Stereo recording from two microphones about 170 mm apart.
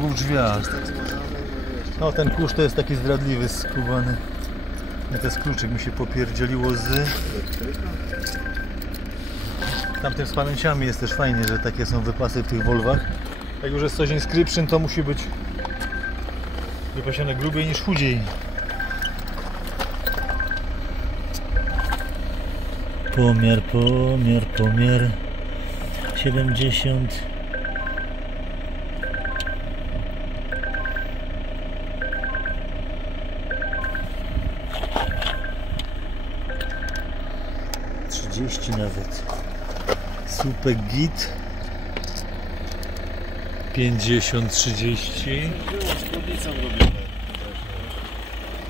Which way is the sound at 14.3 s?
20° right (ahead or behind).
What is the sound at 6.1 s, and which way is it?
Speech, 20° right (ahead or behind).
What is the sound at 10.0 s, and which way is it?
Speech, 20° right (ahead or behind).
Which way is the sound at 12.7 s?
20° left (ahead or behind).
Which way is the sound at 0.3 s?
20° right (ahead or behind).